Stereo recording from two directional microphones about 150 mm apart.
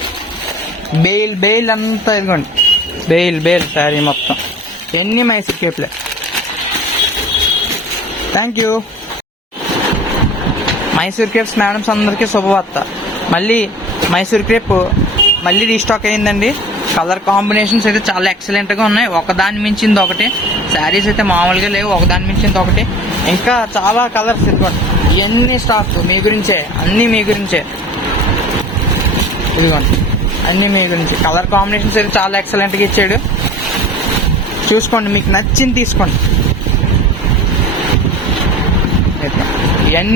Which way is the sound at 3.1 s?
Centre (ahead or behind).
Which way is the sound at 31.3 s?
15° left (ahead or behind).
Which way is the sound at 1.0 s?
20° left (ahead or behind).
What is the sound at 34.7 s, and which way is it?
Speech, 20° left (ahead or behind).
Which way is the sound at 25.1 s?
25° left (ahead or behind).